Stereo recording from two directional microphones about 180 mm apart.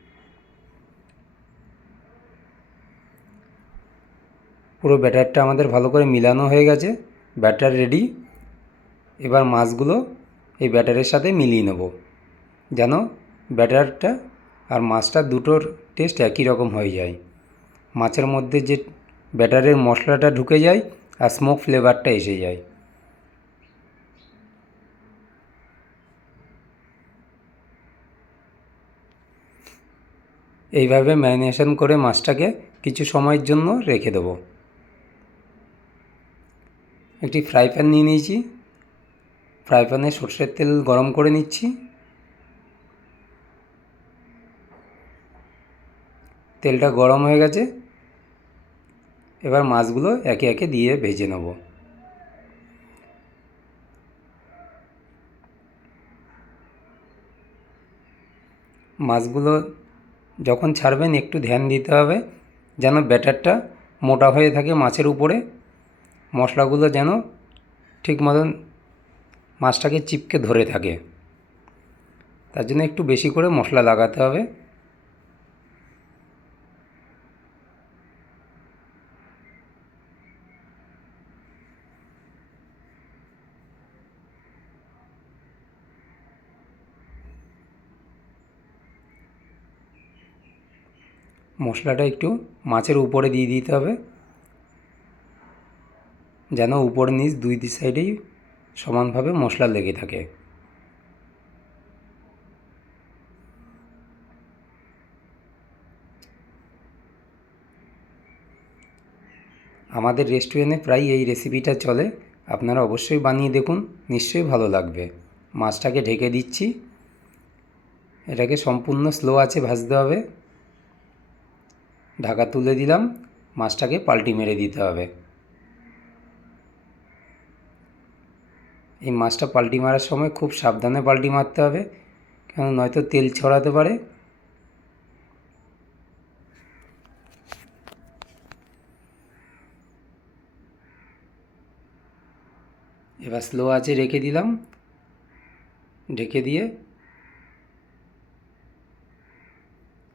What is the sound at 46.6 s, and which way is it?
Speech, 15° left (ahead or behind).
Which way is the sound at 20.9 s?
15° left (ahead or behind).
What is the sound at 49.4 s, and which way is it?
Speech, 15° left (ahead or behind).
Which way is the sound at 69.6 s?
5° left (ahead or behind).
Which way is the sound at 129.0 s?
15° left (ahead or behind).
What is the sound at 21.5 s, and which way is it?
Speech, 15° left (ahead or behind).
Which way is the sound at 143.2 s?
Centre (ahead or behind).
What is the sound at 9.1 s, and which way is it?
A man's voice, 15° left (ahead or behind).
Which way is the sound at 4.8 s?
20° left (ahead or behind).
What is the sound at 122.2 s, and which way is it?
Speech, 20° left (ahead or behind).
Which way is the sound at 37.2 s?
20° left (ahead or behind).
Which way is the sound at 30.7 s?
10° left (ahead or behind).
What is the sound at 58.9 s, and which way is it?
Speech, 10° left (ahead or behind).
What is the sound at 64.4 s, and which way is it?
Speech, 10° left (ahead or behind).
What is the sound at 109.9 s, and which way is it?
Speech, 15° left (ahead or behind).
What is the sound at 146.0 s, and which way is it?
Speech, 5° left (ahead or behind).